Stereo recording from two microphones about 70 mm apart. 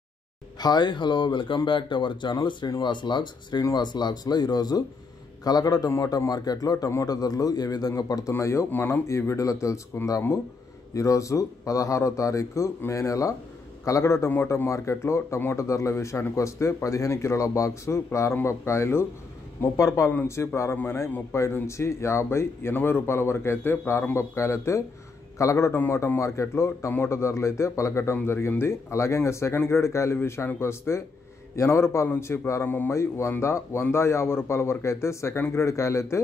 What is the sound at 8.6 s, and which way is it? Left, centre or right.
Speech, left.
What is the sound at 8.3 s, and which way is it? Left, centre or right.
Speech, left.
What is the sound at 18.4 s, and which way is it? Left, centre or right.
A man's voice, left.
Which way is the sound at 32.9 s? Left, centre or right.
Left.